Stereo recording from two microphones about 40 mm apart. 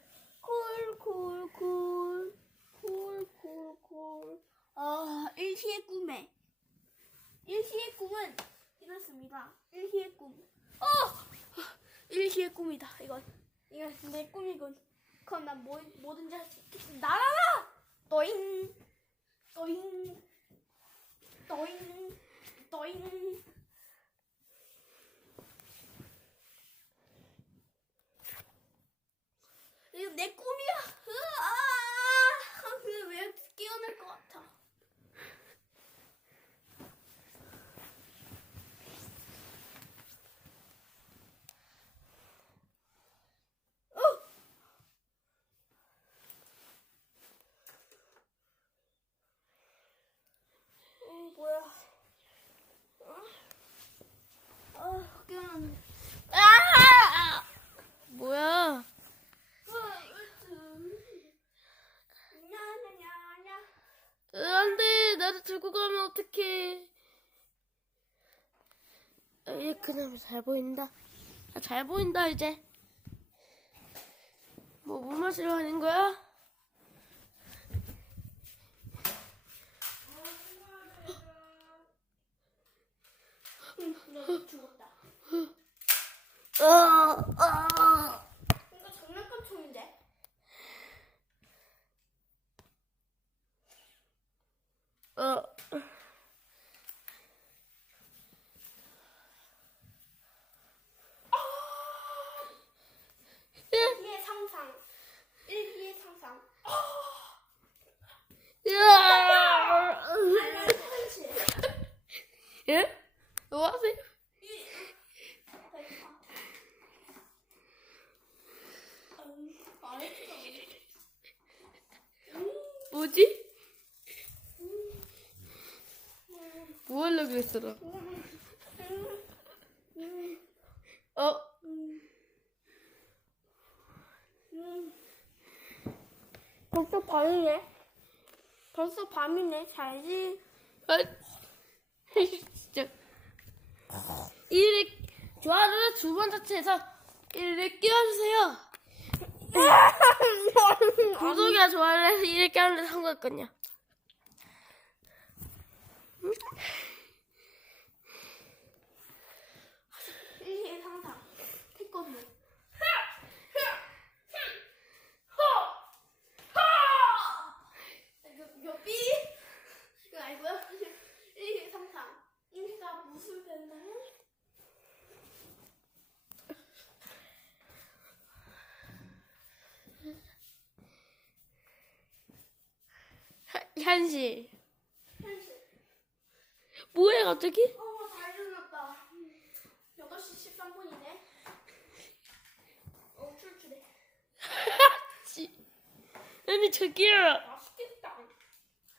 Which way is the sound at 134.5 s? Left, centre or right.
Right.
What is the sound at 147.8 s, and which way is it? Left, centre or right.
Speech, centre.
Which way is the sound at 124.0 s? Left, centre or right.
Centre.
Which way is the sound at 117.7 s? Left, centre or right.
Right.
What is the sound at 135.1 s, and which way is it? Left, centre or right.
Sniff, right.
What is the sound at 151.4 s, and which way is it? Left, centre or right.
Speech, right.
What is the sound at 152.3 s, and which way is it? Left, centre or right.
Speech, centre.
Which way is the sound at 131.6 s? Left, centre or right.
Right.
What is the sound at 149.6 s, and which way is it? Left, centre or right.
Speech, left.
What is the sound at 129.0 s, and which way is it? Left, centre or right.
Laughter, right.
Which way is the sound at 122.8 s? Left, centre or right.
Right.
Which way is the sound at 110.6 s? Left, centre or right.
Centre.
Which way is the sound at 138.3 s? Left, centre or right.
Centre.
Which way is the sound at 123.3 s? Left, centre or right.
Centre.